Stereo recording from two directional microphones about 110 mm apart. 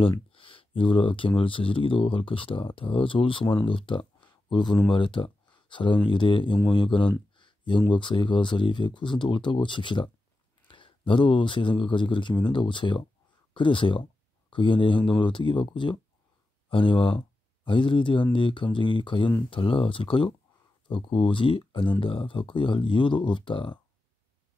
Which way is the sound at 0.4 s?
55° left (ahead or behind).